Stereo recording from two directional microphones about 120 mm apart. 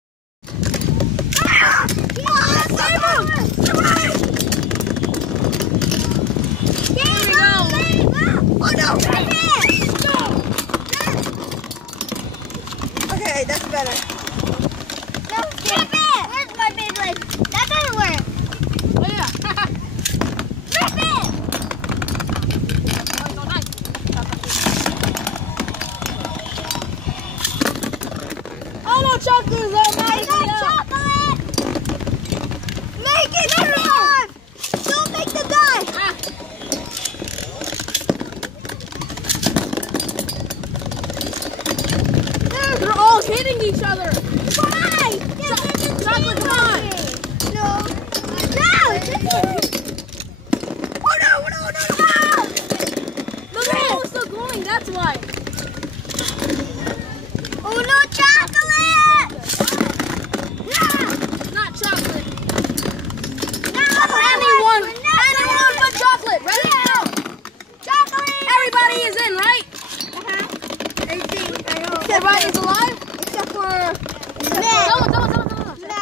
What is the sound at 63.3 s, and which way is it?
Children playing, centre (ahead or behind).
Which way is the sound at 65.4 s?
20° left (ahead or behind).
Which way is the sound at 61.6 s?
10° right (ahead or behind).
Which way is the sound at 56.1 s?
5° right (ahead or behind).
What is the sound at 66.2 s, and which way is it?
Children playing, 25° left (ahead or behind).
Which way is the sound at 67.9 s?
5° left (ahead or behind).